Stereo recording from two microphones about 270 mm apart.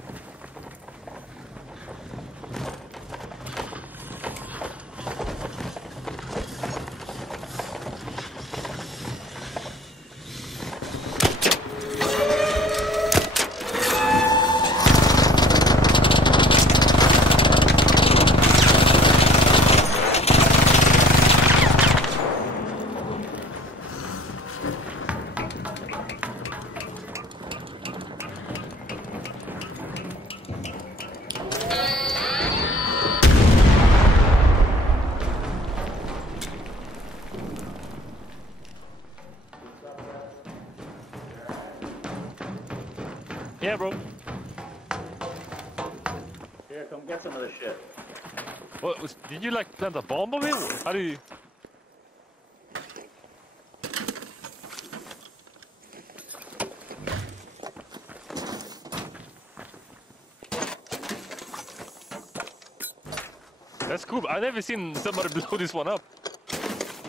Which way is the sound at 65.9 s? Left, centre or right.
Centre.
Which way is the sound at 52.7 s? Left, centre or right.
Right.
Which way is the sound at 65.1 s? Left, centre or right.
Centre.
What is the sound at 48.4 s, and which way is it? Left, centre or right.
Speech, centre.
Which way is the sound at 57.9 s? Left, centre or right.
Centre.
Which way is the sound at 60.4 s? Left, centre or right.
Centre.